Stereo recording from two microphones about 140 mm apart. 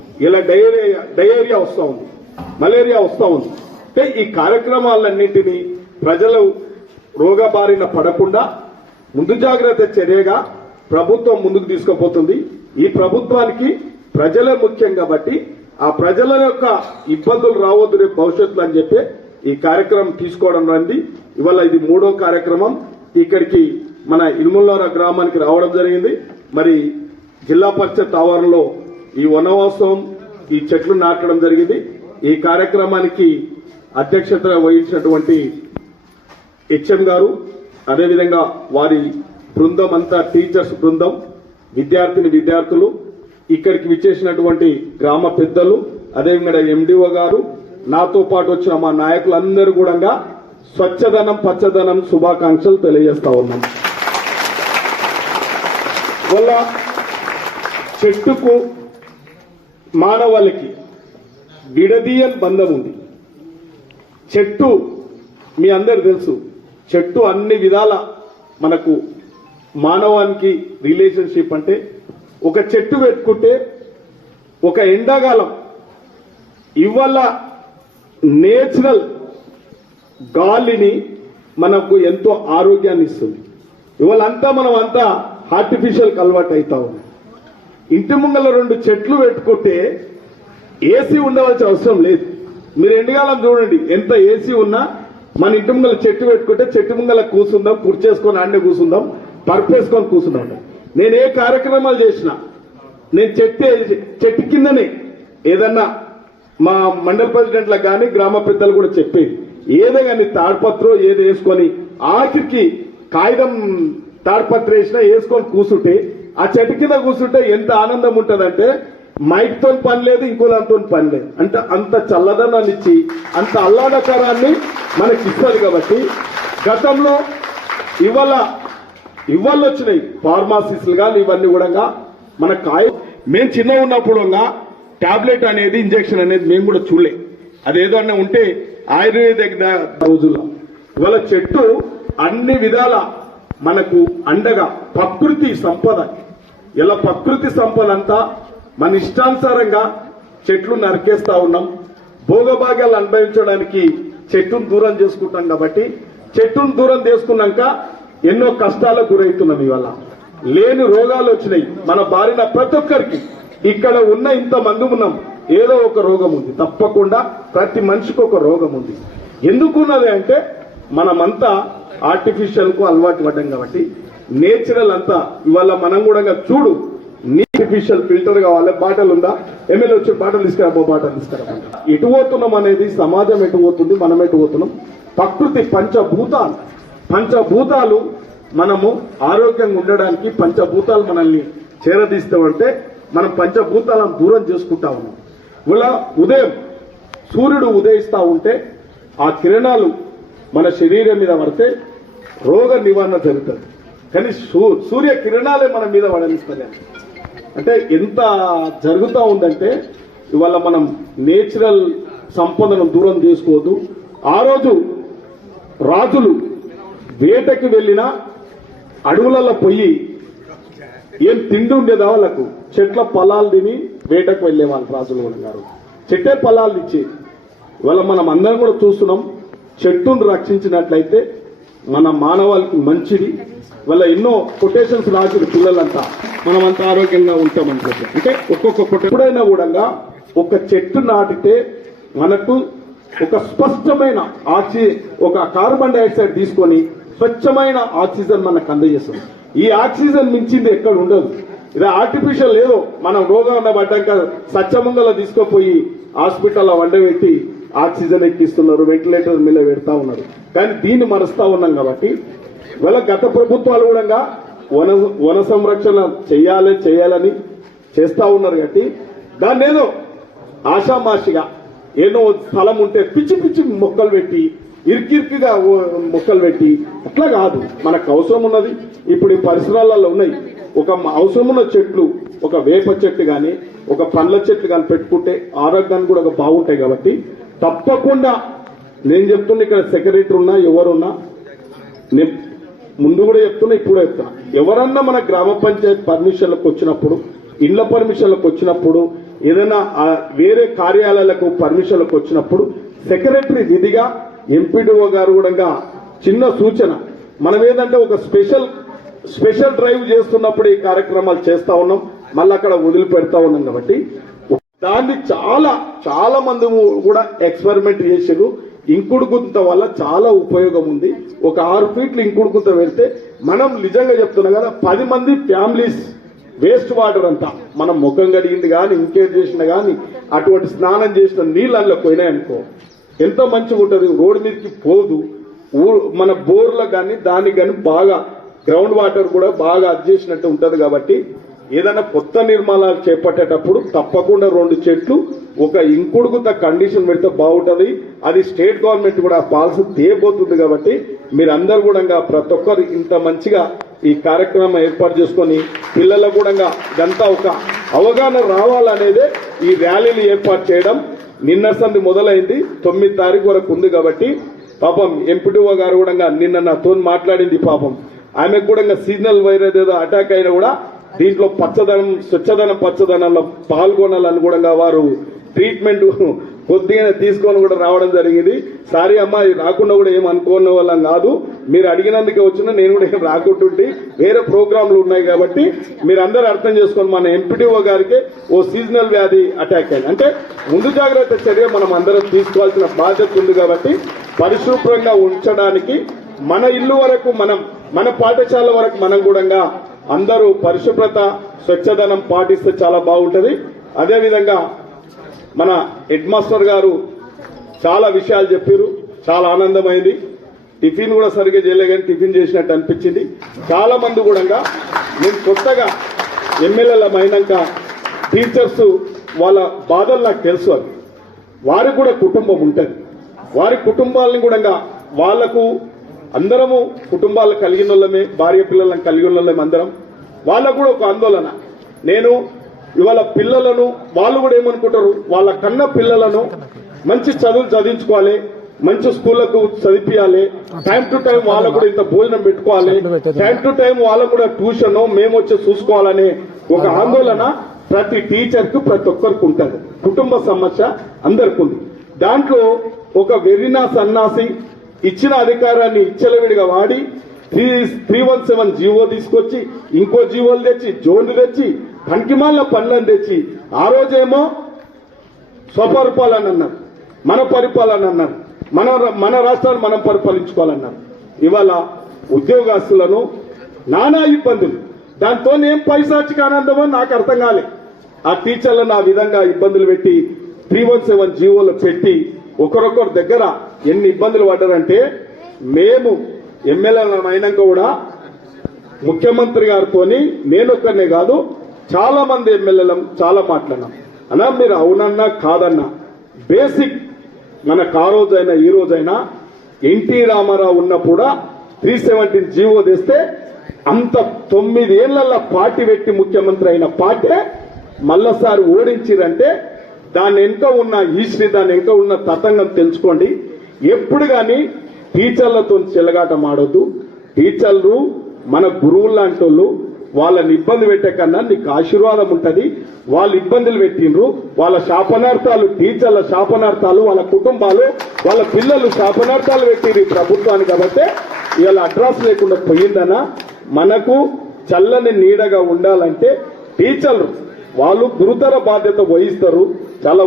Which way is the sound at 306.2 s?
30° left (ahead or behind).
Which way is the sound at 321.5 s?
30° left (ahead or behind).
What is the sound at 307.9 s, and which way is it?
A man's voice, 35° left (ahead or behind).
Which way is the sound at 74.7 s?
55° left (ahead or behind).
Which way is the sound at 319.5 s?
25° left (ahead or behind).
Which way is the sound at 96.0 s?
45° left (ahead or behind).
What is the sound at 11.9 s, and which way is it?
A man's voice, 45° left (ahead or behind).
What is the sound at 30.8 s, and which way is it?
A man's voice, 35° left (ahead or behind).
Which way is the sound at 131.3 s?
35° left (ahead or behind).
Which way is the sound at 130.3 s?
25° left (ahead or behind).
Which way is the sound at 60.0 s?
55° left (ahead or behind).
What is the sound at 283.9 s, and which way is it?
A man's voice, 45° left (ahead or behind).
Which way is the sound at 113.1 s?
30° left (ahead or behind).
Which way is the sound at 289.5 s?
40° left (ahead or behind).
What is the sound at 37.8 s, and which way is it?
A man's voice, 40° left (ahead or behind).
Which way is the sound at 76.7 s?
45° left (ahead or behind).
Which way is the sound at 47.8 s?
40° left (ahead or behind).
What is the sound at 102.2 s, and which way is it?
A man's voice, 50° left (ahead or behind).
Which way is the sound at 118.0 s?
30° left (ahead or behind).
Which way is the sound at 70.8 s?
40° left (ahead or behind).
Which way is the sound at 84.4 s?
30° left (ahead or behind).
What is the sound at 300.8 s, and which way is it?
Speech, 25° left (ahead or behind).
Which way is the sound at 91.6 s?
45° left (ahead or behind).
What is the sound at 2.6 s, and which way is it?
A man's voice, 45° left (ahead or behind).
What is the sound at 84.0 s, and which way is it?
A man's voice, 45° left (ahead or behind).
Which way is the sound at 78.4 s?
50° left (ahead or behind).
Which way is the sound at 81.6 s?
40° left (ahead or behind).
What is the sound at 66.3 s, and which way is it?
A man's voice, 35° left (ahead or behind).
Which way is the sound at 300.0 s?
45° left (ahead or behind).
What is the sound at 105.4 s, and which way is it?
A man's voice, 45° left (ahead or behind).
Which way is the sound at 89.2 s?
50° left (ahead or behind).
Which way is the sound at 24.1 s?
35° left (ahead or behind).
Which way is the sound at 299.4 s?
40° left (ahead or behind).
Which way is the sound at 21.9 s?
35° left (ahead or behind).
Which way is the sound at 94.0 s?
35° left (ahead or behind).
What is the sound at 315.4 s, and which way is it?
A man's voice, 35° left (ahead or behind).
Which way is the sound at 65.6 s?
55° left (ahead or behind).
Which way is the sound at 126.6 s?
30° left (ahead or behind).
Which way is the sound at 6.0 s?
50° left (ahead or behind).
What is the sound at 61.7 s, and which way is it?
A man's voice, 65° left (ahead or behind).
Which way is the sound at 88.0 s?
45° left (ahead or behind).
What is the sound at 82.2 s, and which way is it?
A man's voice, 55° left (ahead or behind).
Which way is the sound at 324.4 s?
30° left (ahead or behind).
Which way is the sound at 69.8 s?
50° left (ahead or behind).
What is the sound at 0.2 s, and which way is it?
A man's voice, 45° left (ahead or behind).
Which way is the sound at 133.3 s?
90° right.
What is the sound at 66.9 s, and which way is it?
A man's voice, 45° left (ahead or behind).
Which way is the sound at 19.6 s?
35° left (ahead or behind).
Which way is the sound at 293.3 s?
35° left (ahead or behind).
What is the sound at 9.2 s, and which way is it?
A man's voice, 50° left (ahead or behind).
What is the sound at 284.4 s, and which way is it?
Speech, 30° left (ahead or behind).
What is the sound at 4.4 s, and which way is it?
A man's voice, 55° left (ahead or behind).